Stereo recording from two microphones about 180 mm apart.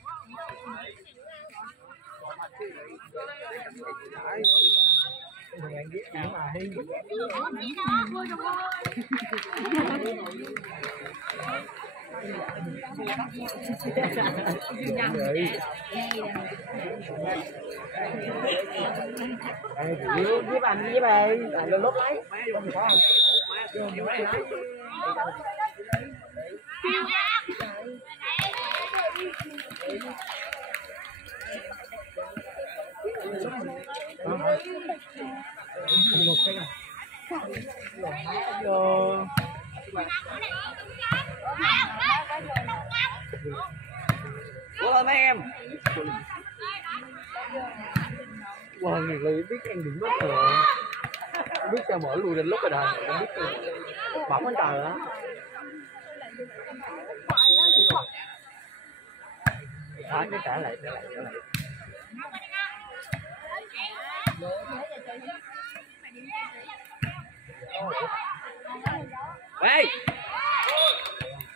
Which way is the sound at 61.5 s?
Centre (ahead or behind).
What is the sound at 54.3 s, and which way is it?
Speech, 25° right (ahead or behind).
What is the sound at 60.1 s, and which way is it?
Speech, 25° right (ahead or behind).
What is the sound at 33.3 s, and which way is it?
Chatter, 50° right (ahead or behind).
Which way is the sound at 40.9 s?
5° left (ahead or behind).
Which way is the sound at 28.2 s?
5° left (ahead or behind).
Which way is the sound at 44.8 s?
40° right (ahead or behind).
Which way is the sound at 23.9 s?
60° right (ahead or behind).